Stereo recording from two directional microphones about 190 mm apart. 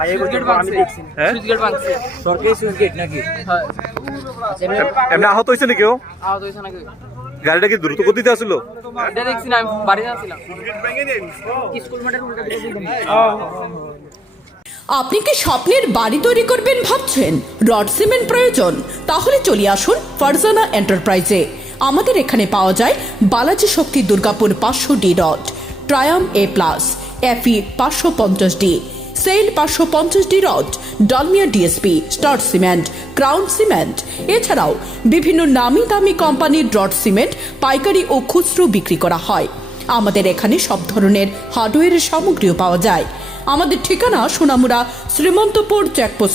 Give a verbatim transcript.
আহত হয়েছে নাকি? আহত হয়েছে নাকি? গাড়িটা কি দ্রুত গতিতে আসলো? দেখছি না, আমি বাড়ি যাচ্ছিলাম। আপনি কি স্বপ্নের বাড়ি তৈরি করবেন ভাবছেন? রড সিমেন্ট প্রয়োজন? তাহলে চলে আসুন ফারজানা এন্টারপ্রাইজে। আমাদের এখানে পাওয়া যায় বালাজি শক্তি দুর্গাপুর পাঁচশো ডি রড, ট্রায়াম এ প্লাস, এফি পাঁচশো পঞ্চাশ ডি, সেল পাঁচশো পঞ্চাশ D rod, Dalmiya DSP, star cement, crown cement, এছাড়াও বিভিন্ন নামি দামি কোম্পানির রড সিমেন্ট পাইকারি ও খুচরো বিক্রি করা হয়। আমাদের এখানে সব ধরনের হার্ডওয়্যারের সামগ্রীও পাওয়া যায়। আমাদের ঠিকানা সোনামুড়া শ্রীমন্তপুর চেকপোস্ট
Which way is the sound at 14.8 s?
Centre (ahead or behind).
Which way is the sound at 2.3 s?
50° right (ahead or behind).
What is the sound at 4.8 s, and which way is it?
Speech, 10° left (ahead or behind).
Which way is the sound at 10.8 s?
65° left (ahead or behind).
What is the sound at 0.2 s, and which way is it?
A woman's voice, 5° right (ahead or behind).